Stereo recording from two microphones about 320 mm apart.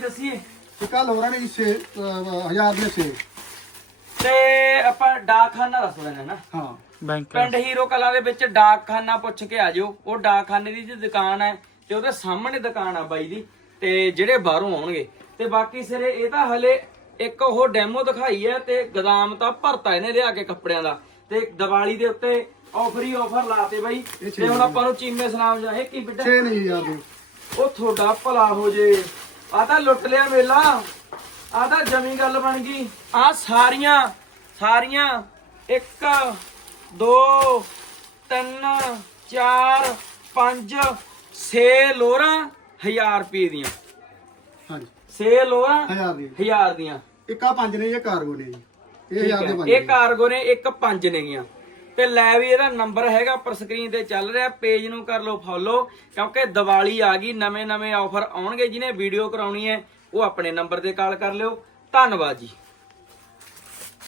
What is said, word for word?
ਦਸੀਏ ਕੱਲ ਹੋ ਰਹੇ ਨੇ ਜੀ ਛੇ ਹਜ਼ਾਰ ਦੇ ਛੇ ਤੇ ਆਪਾਂ ਡਾਕਖਾਨਾ ਦੱਸ ਦਿੰਦੇ ਨਾ ਹਾਂ ਬੈਂਕ ਪਿੰਡ ਹੀਰੋ ਕਲਾਂ ਦੇ ਵਿੱਚ ਡਾਕਖਾਨਾ ਪੁੱਛ ਕੇ ਆ ਜਿਓ ਉਹ ਡਾਕਖਾਨੇ ਦੀ ਜਿਹੜੀ ਦੁਕਾਨ ਹੈ ਤੇ ਉਹਦੇ ਸਾਹਮਣੇ ਦੁਕਾਨ ਆ ਬਾਈ ਦੀ ਤੇ ਜਿਹੜੇ ਬਾਹਰੋਂ ਆਉਣਗੇ ਤੇ ਬਾਕੀ ਸਿਰੇ ਇਹ ਤਾਂ ਹਲੇ ਇੱਕ ਉਹ ਡੈਮੋ ਦਿਖਾਈ ਹੈ ਤੇ ਗਦਾਮ ਤਾਂ ਭਰਤਾ ਇਹਨੇ ਲਿਆ ਕੇ ਕੱਪੜਿਆਂ ਦਾ ਤੇ ਦੀਵਾਲੀ ਦੇ ਉੱਤੇ ਆਫਰ ਹੀ ਆਫਰ ਲਾਤੇ ਬਾਈ ਤੇ ਹੁਣ ਆਪਾਂ ਨੂੰ ਚੀਮੇ ਸੁਨਾਮ ਜਾਏ ਕੀ ਬਿੱਟਾ ਛੇ ਨਹੀਂ ਯਾਰ ਉਹ ਤੁਹਾਡਾ ਭਲਾ ਹੋ ਜੇ ਆ ਤਾਂ ਲੁੱਟ ਲਿਆ ਮੇਲਾ ਆ ਤਾਂ ਜਮੀ ਗੱਲ ਬਣ ਗਈ ਆ ਸਾਰੀਆਂ ਸਾਰੀਆਂ ਇੱਕ ਦੋ ਤਿੰਨ ਚਾਰ ਪੰਜ ਛੇ ਲੋਰਾਂ ਹਜ਼ਾਰ ਰੁਪਏ ਦੀਆਂ ਹਾਂਜੀ ਛੇ ਲੋਰਾਂ ਹਜ਼ਾਰ ਦੀਆਂ ਹਜ਼ਾਰ ਦੀਆਂ ਇੱਕ ਆ ਪੰਜ ਨੇ ਇਹ ਕਾਰਗੋ ਨੇ ਜੀ ਇਹ ਹਜ਼ਾਰ ਦੇ ਪੰਜ ਇਹ ਕਾਰਗੋ ਨੇ ਇੱਕ ਪੰਜ ਨੇ ਗੀਆਂ ਤੇ ਲੈ ਵੀ ਇਹਦਾ ਨੰਬਰ ਹੈਗਾ ਪਰ ਸਕਰੀਨ ਤੇ ਚੱਲ ਰਿਹਾ ਪੇਜ ਨੂੰ ਕਰ ਲਓ ਫੋਲੋ ਕਿਉਂਕਿ ਦੀਵਾਲੀ ਆ ਗਈ ਨਵੇਂ ਨਵੇਂ ਆਫਰ ਆਉਣਗੇ ਜਿਹਨੇ ਵੀਡੀਓ ਕਰਾਉਣੀ ਹੈ ਉਹ ਆਪਣੇ ਨੰਬਰ ਤੇ ਕਾਲ ਕਰ ਲਿਓ ਧੰਨਵਾਦ ਜੀ।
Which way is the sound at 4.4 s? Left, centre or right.
Centre.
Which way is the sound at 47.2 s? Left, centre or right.
Centre.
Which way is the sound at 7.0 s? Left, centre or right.
Centre.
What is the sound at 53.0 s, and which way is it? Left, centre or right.
Speech, centre.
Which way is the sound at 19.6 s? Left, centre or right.
Centre.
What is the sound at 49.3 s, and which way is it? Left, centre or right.
Speech, centre.